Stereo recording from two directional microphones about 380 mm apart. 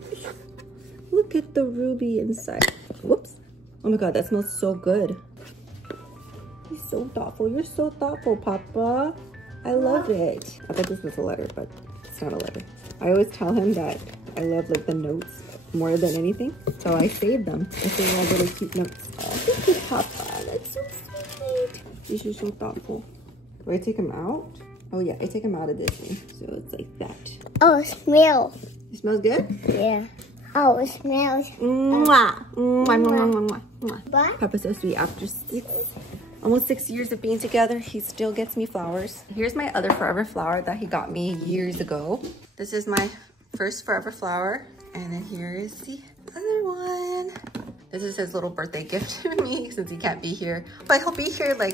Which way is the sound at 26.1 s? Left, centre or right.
Left.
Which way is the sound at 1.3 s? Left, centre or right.
Centre.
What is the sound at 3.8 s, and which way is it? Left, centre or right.
Speech, centre.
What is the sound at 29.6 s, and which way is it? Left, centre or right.
Speech, left.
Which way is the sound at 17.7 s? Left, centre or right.
Left.